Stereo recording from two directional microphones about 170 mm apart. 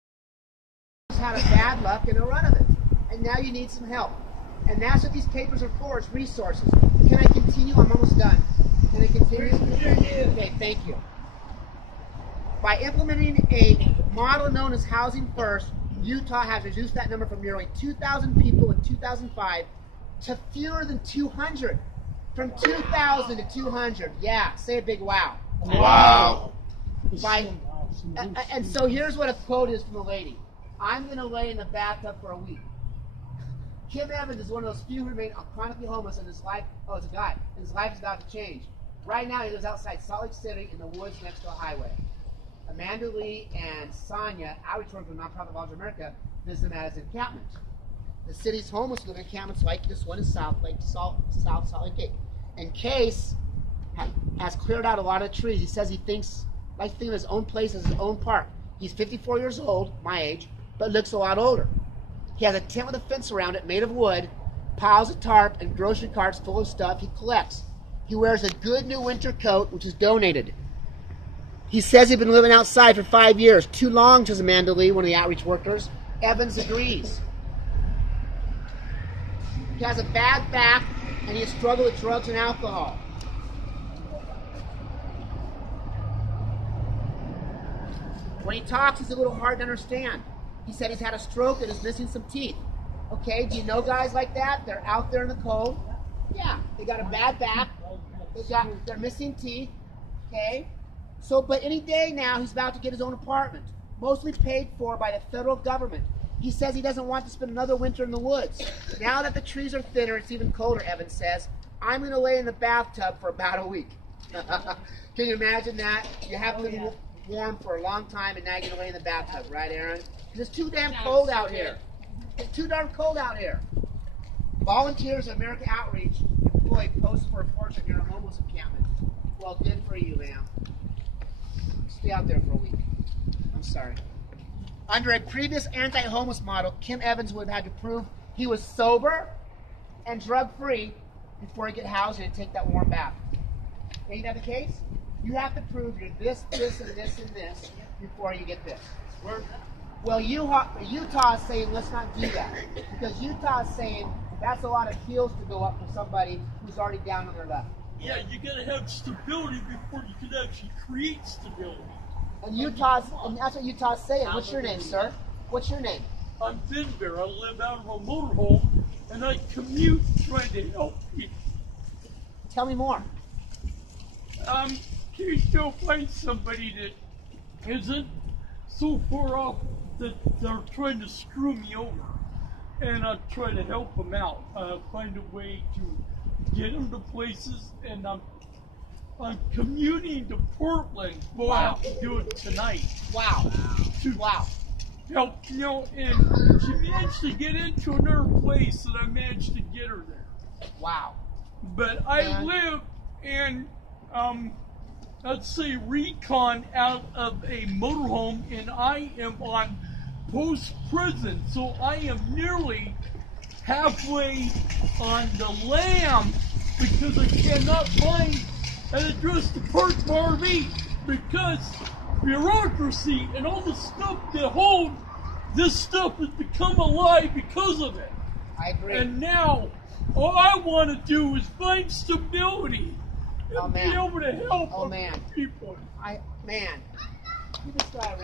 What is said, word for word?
Had a bad luck and a run of it, and now you need some help. And that's what these papers are for, it's resources. Can I continue? I'm almost done. Can I continue? Okay, thank you. By implementing a model known as Housing First, Utah has reduced that number from nearly two thousand people in two thousand five to fewer than two hundred. From two thousand to two hundred. Yeah, say a big wow. Wow. By, and, and so here's what a quote is from a lady. I'm going to lay in the bathtub for a week. Kim Evans is one of those few who remain chronically homeless in his life. Oh, it's a guy. And his life is about to change. Right now, he lives outside Salt Lake City in the woods next to a highway. Amanda Lee and Sonia, outreach worker from Nonprofit Volunteer America, visit them at his encampment. The city's homeless living encampments like this one in South Lake, Salt, South Salt Lake Gate. And Case ha, has cleared out a lot of trees. He says he thinks, likes to think of his own place as his own park. He's fifty-four years old, my age, but looks a lot older. He has a tent with a fence around it made of wood, piles of tarp, and grocery carts full of stuff he collects. He wears a good new winter coat, which is donated. He says he's been living outside for five years. Too long, says Amanda Lee, one of the outreach workers. Evans agrees. He has a bad back, and he has struggled with drugs and alcohol. When he talks, he's a little hard to understand. He said he's had a stroke and is missing some teeth. Okay, do you know guys like that? They're out there in the cold. Yeah, they got a bad back. They got, they're missing teeth. Okay, so but any day now he's about to get his own apartment, mostly paid for by the federal government. He says he doesn't want to spend another winter in the woods. Now that the trees are thinner, it's even colder, Evans says, I'm going to lay in the bathtub for about a week. Can you imagine that? You haven't been warm for a long time and now you're going to lay in the bathtub, right, Aaron? It's too damn cold out here. It's too darn cold out here. Volunteers of American Outreach employed post for a portrait near a homeless encampment. Well, good for you, ma'am. Stay out there for a week. I'm sorry. Under a previous anti-homeless model, Kim Evans would have had to prove he was sober and drug-free before he get housing and take that warm bath. Ain't that the case? You have to prove you're this, this, and this, and this before you get this. Well, Utah is saying let's not do that. Because Utah is saying that's a lot of heels to go up for somebody who's already down on their luck. Yeah, you got to have stability before you can actually create stability. And Utah's, and that's what Utah's saying. What's your name, sir? What's your name? I'm Finn Bear. I live out of a motorhome, and I commute trying to help people. Tell me more. Um, can you still find somebody that isn't so far off that they're trying to screw me over? And I try to help them out, uh, find a way to get them to places, and I'm I'm commuting to Portland. Well, wow. I have to do it tonight. Wow. To wow. help, you know, and she managed to get into another place, and I managed to get her there. Wow. But I and live in, um, let's say, recon out of a motorhome, and I am on post-prison, so I am nearly halfway on the lam because I cannot find an address to park my R V because bureaucracy and all the stuff that hold this stuff has become alive because of it. I agree. And now all I want to do is find stability and oh, be able to help oh, man. people. I man, you just got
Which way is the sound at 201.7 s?
15° right (ahead or behind).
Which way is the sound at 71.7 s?
40° right (ahead or behind).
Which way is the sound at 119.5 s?
15° right (ahead or behind).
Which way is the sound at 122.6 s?
15° right (ahead or behind).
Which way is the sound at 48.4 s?
Centre (ahead or behind).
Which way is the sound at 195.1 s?
15° right (ahead or behind).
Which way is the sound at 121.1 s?
Centre (ahead or behind).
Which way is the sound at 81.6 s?
5° right (ahead or behind).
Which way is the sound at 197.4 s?
15° right (ahead or behind).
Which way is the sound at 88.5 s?
Centre (ahead or behind).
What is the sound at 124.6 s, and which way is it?
A man's voice, 10° left (ahead or behind).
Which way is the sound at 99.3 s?
20° left (ahead or behind).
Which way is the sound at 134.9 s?
5° left (ahead or behind).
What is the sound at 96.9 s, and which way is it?
Speech, 30° left (ahead or behind).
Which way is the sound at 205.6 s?
15° right (ahead or behind).